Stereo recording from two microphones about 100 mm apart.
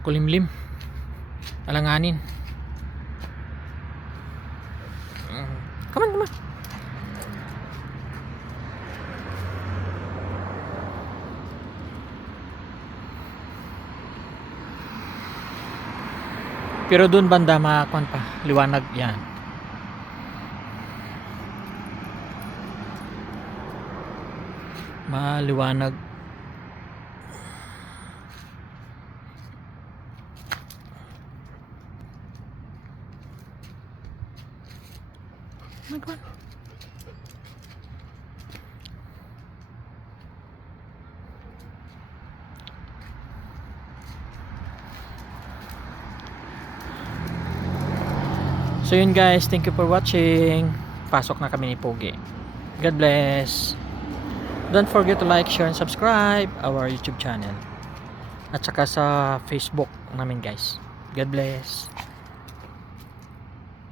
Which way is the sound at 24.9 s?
15° right (ahead or behind).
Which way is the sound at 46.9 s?
20° left (ahead or behind).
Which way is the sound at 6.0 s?
25° left (ahead or behind).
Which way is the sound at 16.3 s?
20° right (ahead or behind).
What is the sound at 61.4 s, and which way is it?
Speech, 10° left (ahead or behind).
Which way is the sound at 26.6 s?
15° right (ahead or behind).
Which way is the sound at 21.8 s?
25° left (ahead or behind).